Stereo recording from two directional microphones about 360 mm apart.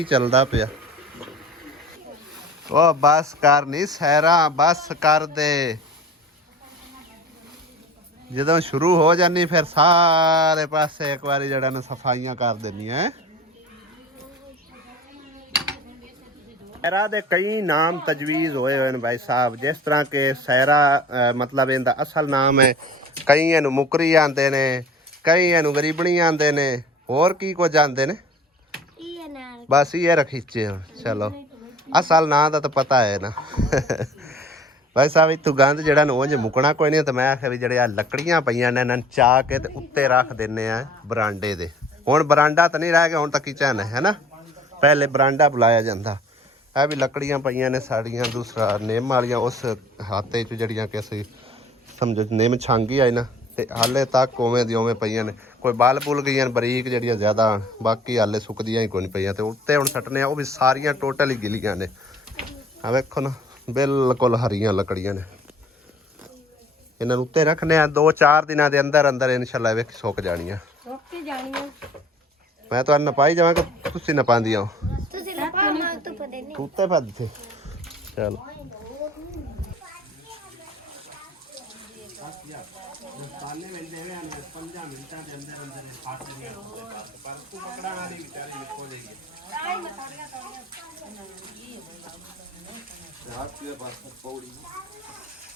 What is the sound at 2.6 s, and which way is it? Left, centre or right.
Mantra, centre.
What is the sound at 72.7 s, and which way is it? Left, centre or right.
Speech, centre.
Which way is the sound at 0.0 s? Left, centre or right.
Centre.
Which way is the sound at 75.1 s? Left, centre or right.
Right.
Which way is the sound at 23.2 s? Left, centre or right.
Centre.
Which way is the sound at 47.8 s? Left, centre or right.
Centre.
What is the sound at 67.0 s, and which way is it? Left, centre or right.
Speech, centre.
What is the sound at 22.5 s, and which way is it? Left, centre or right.
Speech, right.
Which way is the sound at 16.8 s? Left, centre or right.
Centre.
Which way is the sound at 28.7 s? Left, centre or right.
Centre.